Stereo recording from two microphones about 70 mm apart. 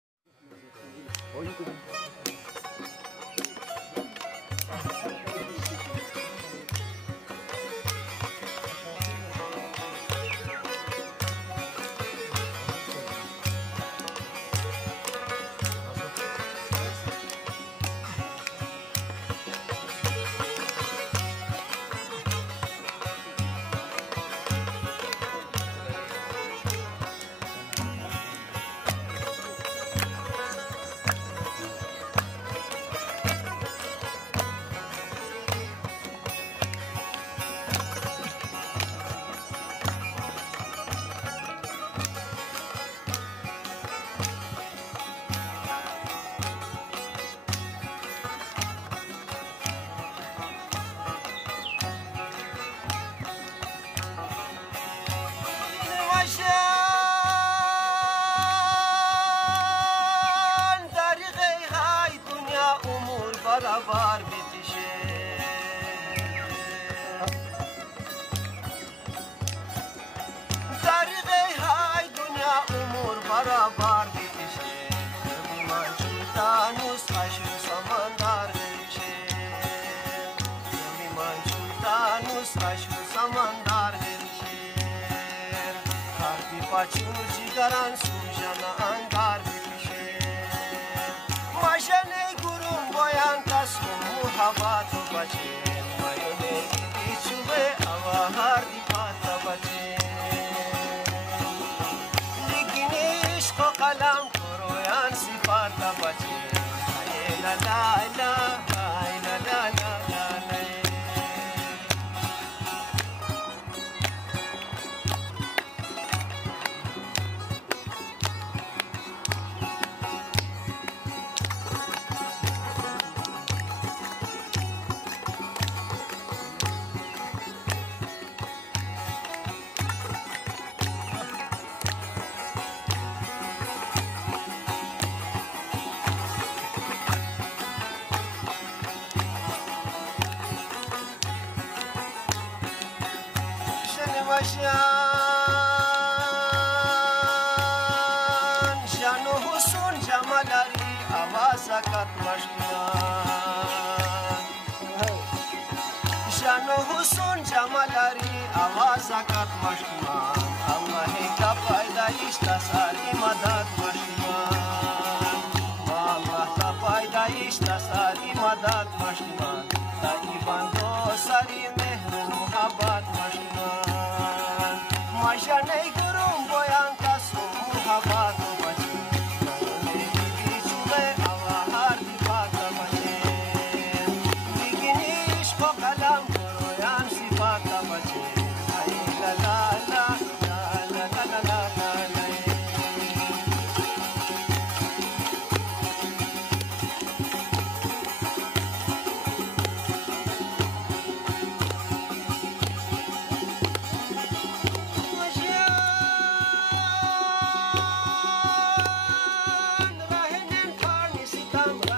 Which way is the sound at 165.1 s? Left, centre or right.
Centre.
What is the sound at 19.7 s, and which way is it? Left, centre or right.
Music, centre.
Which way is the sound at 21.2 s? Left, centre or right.
Centre.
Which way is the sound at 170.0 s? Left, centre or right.
Right.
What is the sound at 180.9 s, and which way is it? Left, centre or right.
Music, right.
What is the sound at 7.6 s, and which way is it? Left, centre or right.
Music, centre.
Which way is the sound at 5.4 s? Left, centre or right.
Centre.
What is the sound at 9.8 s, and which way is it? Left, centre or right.
Music, centre.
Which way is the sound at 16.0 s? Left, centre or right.
Centre.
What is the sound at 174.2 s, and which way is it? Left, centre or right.
Music, right.